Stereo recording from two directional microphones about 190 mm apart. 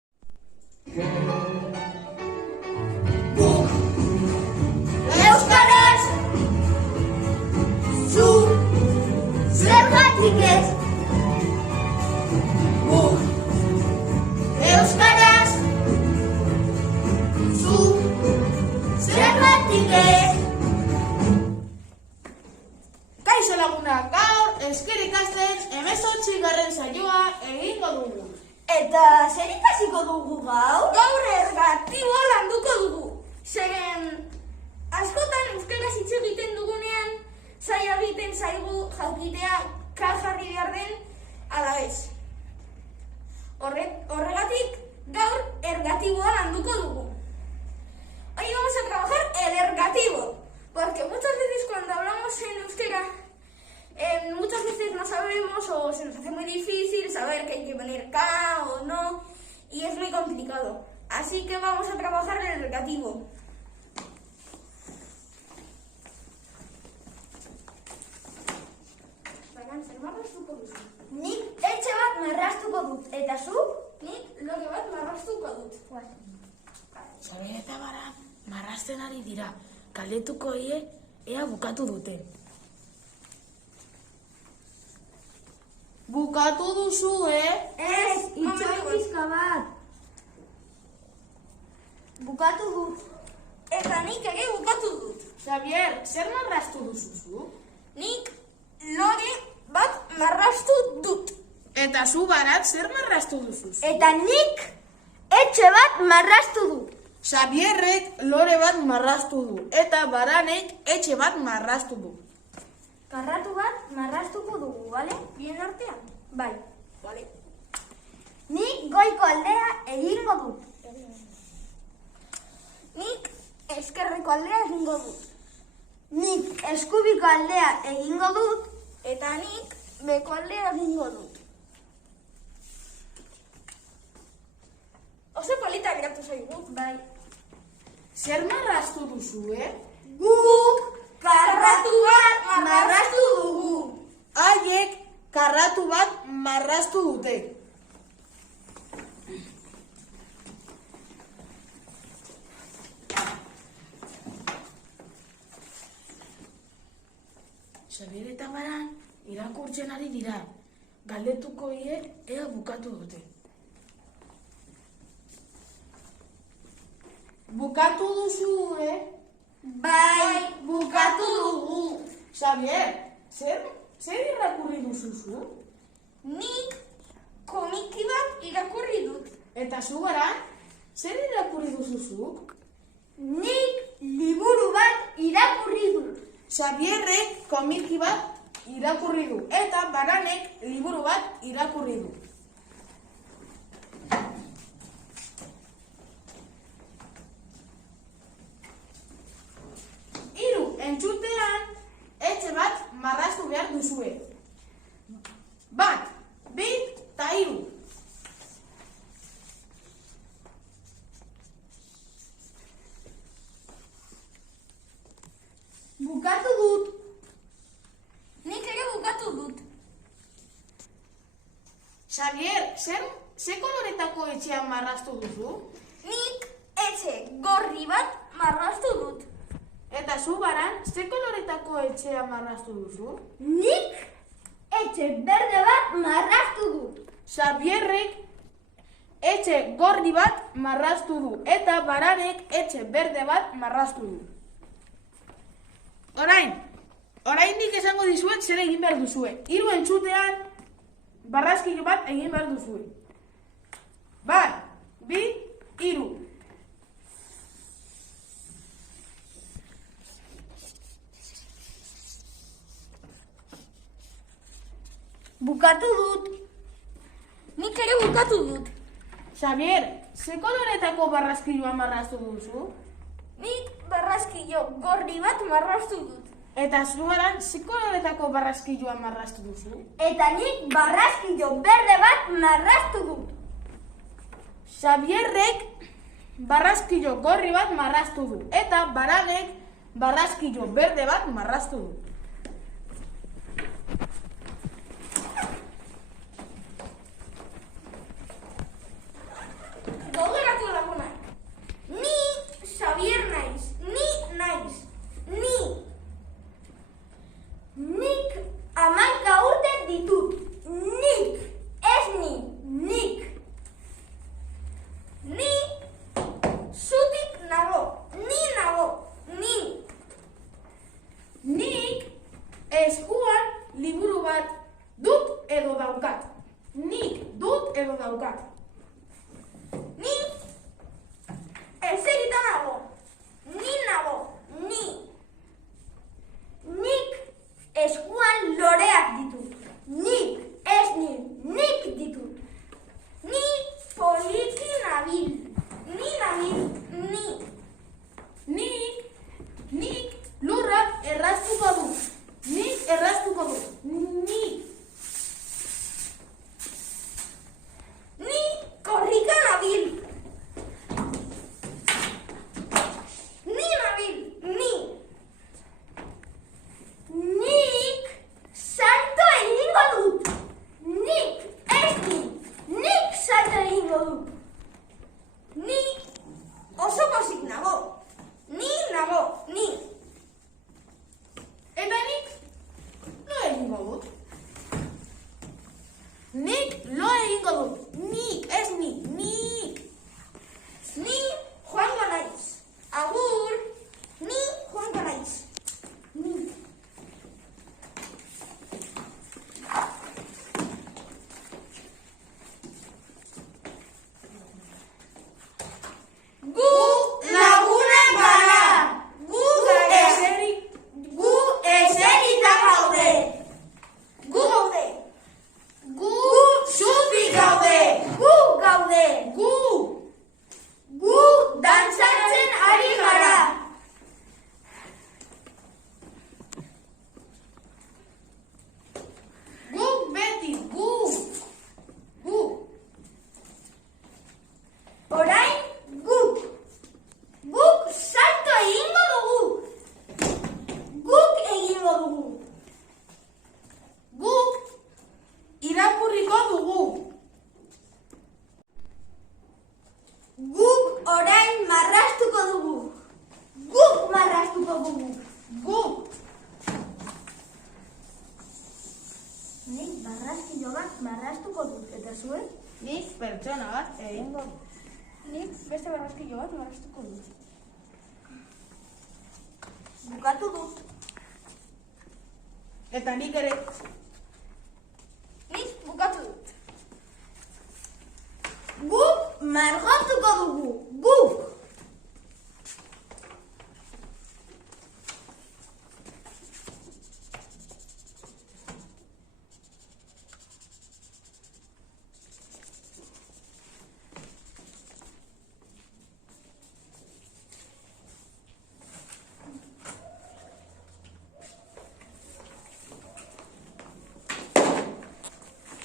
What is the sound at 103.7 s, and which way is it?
A woman's voice, 5° right (ahead or behind).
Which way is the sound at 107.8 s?
20° left (ahead or behind).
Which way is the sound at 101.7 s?
80° left.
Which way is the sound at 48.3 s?
5° right (ahead or behind).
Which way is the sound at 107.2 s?
55° left (ahead or behind).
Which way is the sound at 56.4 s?
10° right (ahead or behind).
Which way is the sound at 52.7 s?
10° right (ahead or behind).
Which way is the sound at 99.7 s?
15° left (ahead or behind).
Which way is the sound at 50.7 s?
10° right (ahead or behind).